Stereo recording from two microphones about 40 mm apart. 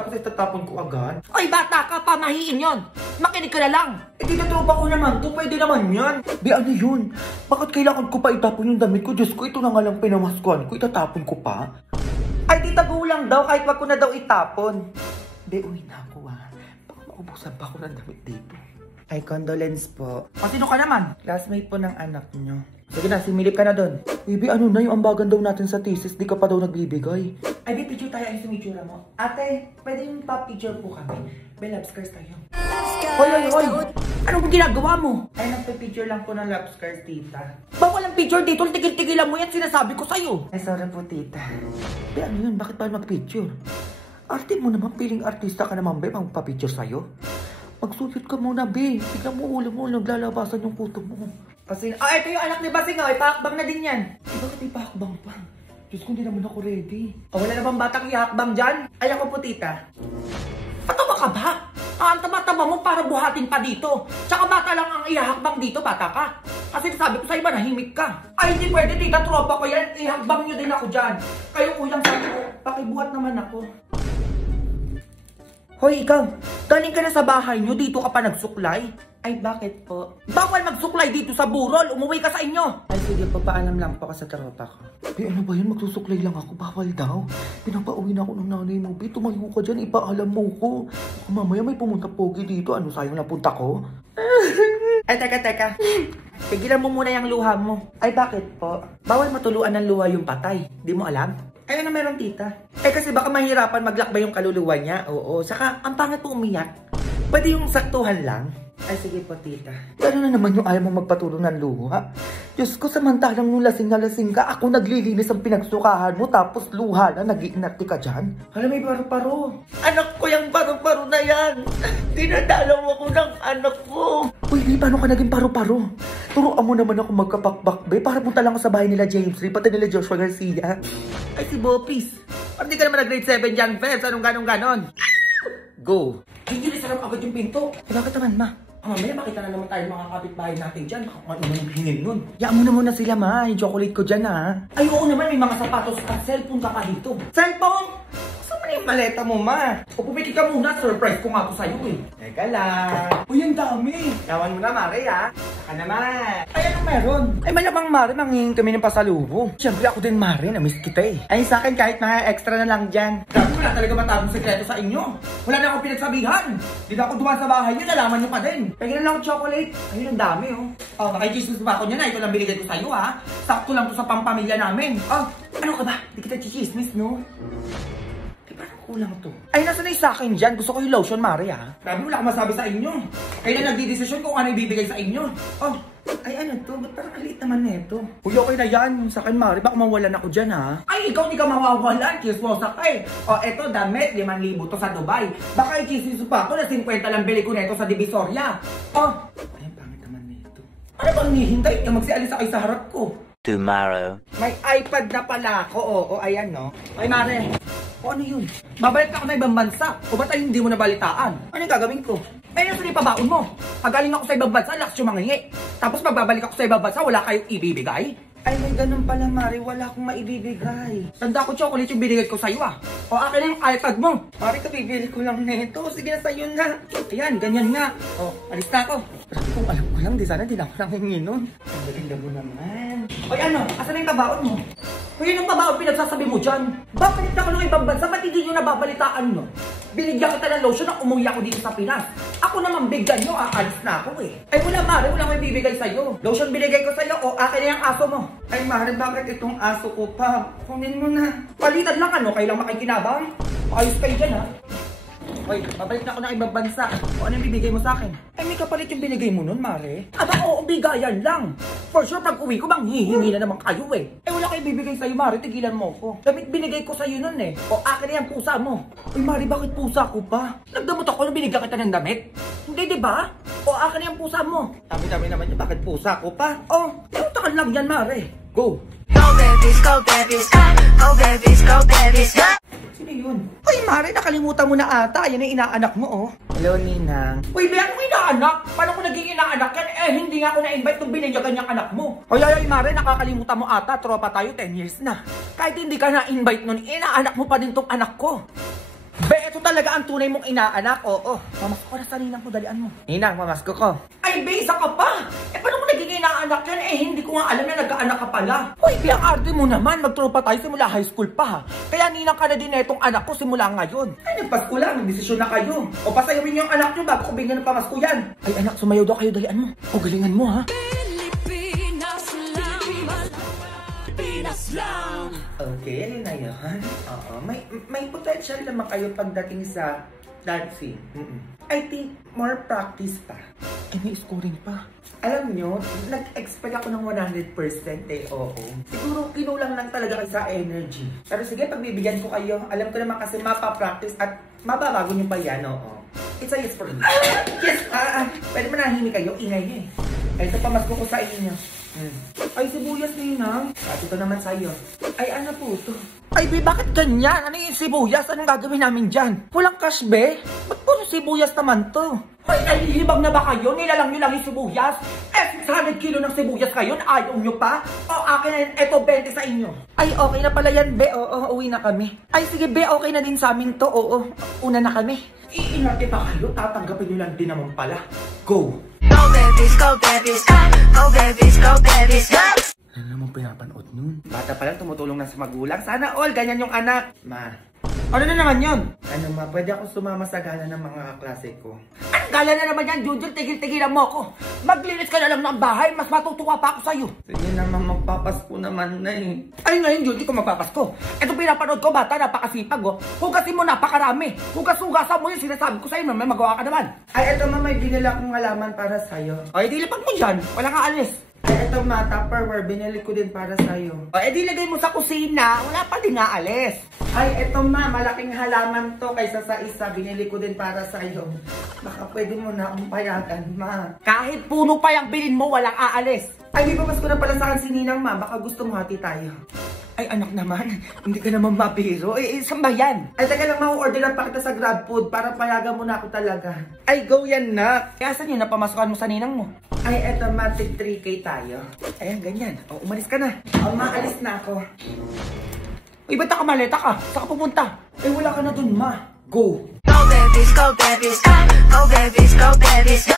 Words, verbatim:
Kasi tatapon ko agad. Oy, bata ka pa, mahiin yon. Makinig ka na lang. Eh, di na tropa ko naman to. Pwede naman yan. Di, ano yun? Bakit kailangan ko pa itapon yung damit ko? Diyos ko, ito na nga lang pinamaskuhan ko. Itatapon ko pa? Ay, di tagulang daw. Kahit wag ko na daw itapon. Di, uwi na ako ah. Baka maubusan pa ako ng damit dito. Ay, condolence po. O, sino ka naman? Classmate po ng anak nyo. Sige na, similip ka na doon. Bibi, ano na yung ambagan daw natin sa thesis? Di ka pa daw nagbibigay. Ay, di, picture tayo. Ay, sumitsura mo. Ate, pwede yung top picture po kami. May love scars tayo. Hoy, hoy, hoy! Ano kung ginagawa mo? Ay, nagpa-picture lang po ng love scars, tita. Bawal ang picture dito. Tigil-tigilan mo yan. Sinasabi ko sa'yo. Ay, sorry po, tita. Be, ano yun? Bakit pa mag-picture? Arte mo naman. Piling artista ka naman, be. Magpa-picture sa'yo. Magsusot ka muna, be. Tignan mo ulo mo. Naglalabasan yung puto mo. Basing, ah, ito yung anak ni Basing, oh. Ipahakbang na din yan. Eh, bakit ipahakbang pa? Diyos ko, hindi naman ako ready. Oh, wala namang batang ihakbang dyan? Ay, ako po, tita. Patawa ka ba? Ah, ang tama-tama mo para buhatin pa dito. Tsaka bata lang ang ihakbang dito, bata ka. Kasi sabi ko sa'yo ba, nahimik ka. Ay, hindi pwede, tita. Tropa ko yan. Ihakbang nyo din ako dyan. Kayo, kuyang sabi ko, pakibuhat naman ako. Hoy, ikaw. Galing ka na sa bahay nyo, dito ka pa nagsuklay. Ay, bakit po? Bawal magsuklay dito sa burol. Umuwi ka sa inyo. Ay, sige po. Paalam lang po ako sa tropa ko. Be, ano ba yun? Magsusuklay lang ako. Bawal daw. Pinapauwi na ako ng nanay mo. Be, tumayo ka dyan. Ipaalam mo ko. Mamaya may pumunta pogi dito. Ano sayang napunta ko? Ay, teka, teka. Pigilan mo muna yung luha mo. Ay, bakit po? Bawal matuluan ng luha yung patay. Di mo alam? Ay, ano meron, tita? Eh, kasi baka mahirapan maglakbay yung kaluluwa niya. Oo. Saka, ang pangit po umiyak. Pwede yung saktuhan lang. Ay, sige po, tita. Ano na naman yung ayaw mo magpatulong ng luha? Diyos ko, samantalang nung lasing na lasing ka, ako naglilinis ang pinagsukahan mo, tapos luha na, nag-iinarte ka dyan. Hala, may paro-paro. Anak ko yung paro-paro na yan. Tinadalaw ako ng anak ko. Uy, Be, paano ka naging paro-paro? Turuan mo naman ako magkapakbak, Be, para punta lang ako sa bahay nila James Lee, pati nila Joshua Garcia. Ay, si Bopis. Parang di ka naman nag-grade seven dyan, Febs. Anong ganon-ganon? Go. Hindi nila sarap agad yung pinto. Eh, bakit naman, ma? Ah, mamaya makita na naman tayo mga kapitbahay natin dyan. Baka kung ano nang hingin nun. Yaan mo na muna sila, ma. Yung chocolate ko dyan, ha. Ay, oo naman. May mga sapatos at cellphone ka pa dito. Cellphone? Saan man yung maleta mo, ma? O pumikit ka muna. Surprise ko nga po sa'yo, eh. Teka lang. Uy, ang dami. Yawan mo na, Mare, ha. Saka naman. Ay, ano meron? Ay, malamang, Mare. Mangingin kami ng pasalubong. Siyempre, ako din, Mare. Namiss kita, eh. Ay, sa akin, kahit mga extra na lang dyan. Grabe, wala talaga matagong sekreto sa inyo. Wala na akong pinagsabihan. Di na ako duman sa bahay nyo. Nalaman nyo pa din. Pagyan na lang ako chocolate. Ayun, ang dami, oh. Oh, nakikismis pa ako niya na. Ito lang binigay ko sa'yo, ha. Sakto lang to sa pampamilya namin. Oh, ano ka ba? Di kita chichismis, no? Eh, parang kulang to. Ay, nasa na yung sa akin dyan. Gusto ko yung lotion, Mare, ha. Grabe, wala akong masabi sa inyo. Kayo na nagdidesisyon kung ano ibibigay sa inyo. Oh, ay, ano to? Ba't parang kalit naman neto? Uy, okay na yan. Sa akin, Mare, baka mawalan ako dyan, ha? Ay, ikaw di ka mawawalan. Kismosa ka, eh. O, eto, damit, limang libo to sa Dubai. Baka ikismiso pa ako na fifty lang bili ko neto sa Divisoria. Oh, ay, pangit naman neto. Ano bang nihintay niya? Magsialisa kayo sa harap ko. Tomorrow. May iPad na pala ako, o. O, ayan, no? Ay, Mare. O, ano yun? Babalik ako na ibang bansa. O, ba't ay hindi mo nabalitaan? Ano yung gagawin ko? Ay, nasa ni pabaon mo? Pagaling ako sa ibang bansa, lakas yung mangingi. Tapos magbabalik ako sa ibang bansa, wala kayong ibibigay? Ay, may ganun pala, Mare. Wala akong maibibigay. Tanda ko chocolate yung binigay ko sa'yo, ah. O, akin na yung iPad mo. Mare, kabibili ko lang nito. Sige na sa'yo na. Ayan, ganyan nga. O, alis na ako. Pero kung alam ko lang, di sana din ako nangingin nun. Ang ganda mo naman. Oy, ano? Asan na yung pabaon mo? Kaya nang babaw pinagsasabi mo dyan? Babalik ako ng ibang bansa, ba't hindi nyo nababalitaan nyo? Binigyan kita ng lotion na umuwi ako dito sa Pinas. Ako naman bigyan nyo, aalis na ako eh. Ay wala Mare, wala akong ibibigay sa'yo. Lotion binigay ko sa'yo o akin na yung aso mo. Ay Mare, bakit itong aso ko pa? Kunin mo na. Palitan lang ano, kailang makikinabang. Ayos kayo dyan ha. Hoy, babalik na ako ng ibang bansa. O ano yung bibigay mo sa akin? Ay may kapalit yung binigay mo nun Mare. Aba oo, bigayan lang. For sure pag uwi ko bang hihingi na naman kayo eh. Ay wala kayo bibigay sa'yo Mare, tigilan mo ko. Damit binigay ko sa'yo nun eh. O akin na yung pusa mo. Uy Mare, bakit pusa ko pa? Nagdamot ako nung binigyan kita ng damit? Hindi diba? O akin na yung pusa mo. Dami-dami naman yun, bakit pusa ko pa? O, takan lang yan Mare. Go! Go babies, go babies, go babies, go babies, go! Sino yun? Uy Mare, nakalimutan mo na ata. Yan ang inaanak mo oh. Hello Ninang. Uy, ba ako inaanak? Paano ko naging inaanak yan? Eh, hindi nga ako na-invite nung binigyan yung anak mo. Uy, ay, ay Mare, nakakalimutan mo ata. Tropa tayo, ten years na. Kahit hindi ka na-invite nun, inaanak mo pa din tong anak ko. Be, ito talaga ang tunay mong inaanak. Oo, oh, oh. Mamasko ko na sa Ninang ko, dalian mo. Ninang, mamasko ko. Ay, be, isa ka pa. Eh, paano ko naging inaanak yan? Eh, hindi ko nga alam na nagkaanak ka pala. Uy, biang arte mo naman. Magtropa tayo simula high school pa ha. Kaya Ninang ka na din etong anak ko simula ngayon. Ay, nagpasko lang. Nagdesisyon na kayo. O pasayawin yung anak nyo bago ko bigyan ng pamasko yan. Ay, anak, sumayaw daw kayo, dalian mo. O, galingan mo ha. Pilipinas lang. Pilipinas lang. Okay, alin na yan? Oo, may, may potential naman kayo pagdating sa dancing. Mm-mm. I think more practice pa. Eh, may scoring pa. Alam nyo, nag-expect ako ng one hundred percent eh, oo. Siguro kinulang lang talaga kayo sa energy. Pero sige, pagbibigyan ko kayo, alam ko naman kasi mapapractice at mababago nyo pa yan, oo. It's a yes for me. Yes! Ah, ah, pwede manahimik kayo, ingay eh. Ay, ito pamasko ko sa inyo. Hmm. Ay, sibuyas Ninang. At ito naman sa'yo. Ay, ano po ito? Ay, be, bakit ganyan? Ano yung sibuyas? Anong gagawin namin dyan? Walang cash, be? Ba't po yung sibuyas naman to? Ay, nalilibag na ba kayo? Nilalang nyo lang yung sibuyas? Eh, six hundred kilo ng sibuyas kayo? Ayaw nyo pa? O, akin na yun. Eto, twenty sa inyo. Ay, okay na pala yan, be. Oo, uwi na kami. Ay, sige, be. Okay na din sa amin to. Oo, una na kami. Iinarte pa kayo? Tatanggapin nyo lang din naman pala. Go! Go babies, go babies, go babies, go babies, go! Ano naman pinapanood nun? Bata pa lang tumutulong na sa magulang. Sana all, ganyan yung anak. Ma, ano na naman yun? Ano ma, pwede ako sumama sa gala ng mga klase ko. Anong gala na naman yan, Jujul? Tigil-tigilan mo ako. Maglinis ka na lang ng bahay, mas matutuwa pa ako sa'yo. Sige naman, magpapasko naman na eh. Ay ngayon, Jujul, di ko magpapasko. Ito pinapanood ko, bata, napakasipag oh. Hugasin mo, napakarami. Hugas-hugasan mo yung sinasabi ko sa'yo, may magawa ka naman. Ay, eto ma, may binila akong halaman para sa'yo. Ay, dilipag mo dyan. Wala kang alis. Ay, eto ma, Tupperware, binili ko din para sa'yo. O, edi lagay mo sa kusina, wala pa din nga alis. Ay, eto ma, malaking halaman to kaysa sa isa, binili ko din para sa'yo. Baka pwede mo na umpayagan, ma. Kahit puno pa yung bilin mo, walang aalis. Ay, may papas ko na pala sa akin si Ninang, ma, baka gusto mo hati tayo. Ay, anak naman, hindi ka naman mabiro. Eh, saan ba yan? Ay, teka lang, ma-orderan pa kita sa GrabFood para payagan mo na ako talaga. Ay, go yan na. Kaya saan yun, napamasukan mo sa Ninang mo? Ay, eto, matig three K tayo. Ayan, ganyan. O, umalis ka na. O, maalis na ako. Uy, ba't nakamaleta ka? Saan ka pupunta? Eh, wala ka na dun, ma. Go! Go, babies, go, babies, go, babies, go, babies, go.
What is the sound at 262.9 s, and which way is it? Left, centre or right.
Speech, right.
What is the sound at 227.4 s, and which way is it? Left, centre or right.
Speech, left.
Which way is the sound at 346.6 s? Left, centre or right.
Left.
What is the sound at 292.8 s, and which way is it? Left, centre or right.
A woman's voice, left.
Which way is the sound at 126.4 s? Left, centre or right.
Left.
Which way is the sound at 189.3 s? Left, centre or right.
Right.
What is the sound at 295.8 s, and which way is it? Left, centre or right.
A woman's voice, left.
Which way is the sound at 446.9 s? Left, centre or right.
Centre.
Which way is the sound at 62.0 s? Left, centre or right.
Left.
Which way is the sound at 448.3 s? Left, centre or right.
Left.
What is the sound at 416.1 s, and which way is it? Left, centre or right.
A woman's voice, left.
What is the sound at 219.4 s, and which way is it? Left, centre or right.
Speech, left.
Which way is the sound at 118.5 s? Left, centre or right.
Left.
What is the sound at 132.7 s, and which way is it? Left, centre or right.
Speech, left.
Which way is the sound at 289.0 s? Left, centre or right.
Left.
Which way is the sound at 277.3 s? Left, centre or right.
Left.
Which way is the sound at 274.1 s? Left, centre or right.
Left.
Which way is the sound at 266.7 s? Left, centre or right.
Left.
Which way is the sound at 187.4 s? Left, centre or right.
Right.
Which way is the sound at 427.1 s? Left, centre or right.
Left.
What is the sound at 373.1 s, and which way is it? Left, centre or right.
A woman's voice, left.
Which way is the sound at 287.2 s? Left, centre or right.
Left.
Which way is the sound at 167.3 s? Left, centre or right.
Left.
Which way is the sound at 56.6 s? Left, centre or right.
Left.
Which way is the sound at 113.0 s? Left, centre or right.
Right.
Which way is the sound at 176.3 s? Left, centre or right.
Left.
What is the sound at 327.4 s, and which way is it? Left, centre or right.
A woman's voice, left.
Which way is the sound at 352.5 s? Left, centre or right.
Left.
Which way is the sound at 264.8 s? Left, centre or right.
Left.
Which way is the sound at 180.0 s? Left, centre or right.
Left.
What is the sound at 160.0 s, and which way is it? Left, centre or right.
A woman's voice, left.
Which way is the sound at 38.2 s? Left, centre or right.
Left.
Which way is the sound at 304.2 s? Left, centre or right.
Left.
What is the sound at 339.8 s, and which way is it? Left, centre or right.
Speech, left.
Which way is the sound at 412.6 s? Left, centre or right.
Left.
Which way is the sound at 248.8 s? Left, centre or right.
Left.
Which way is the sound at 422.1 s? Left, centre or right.
Left.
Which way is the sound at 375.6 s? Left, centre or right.
Centre.